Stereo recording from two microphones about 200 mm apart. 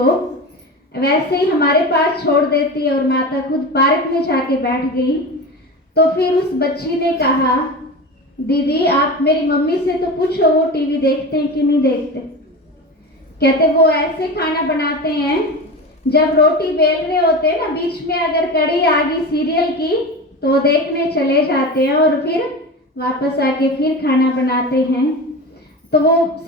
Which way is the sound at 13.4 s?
50° left (ahead or behind).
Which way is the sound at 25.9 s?
55° left (ahead or behind).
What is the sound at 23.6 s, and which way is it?
A woman's voice, 55° left (ahead or behind).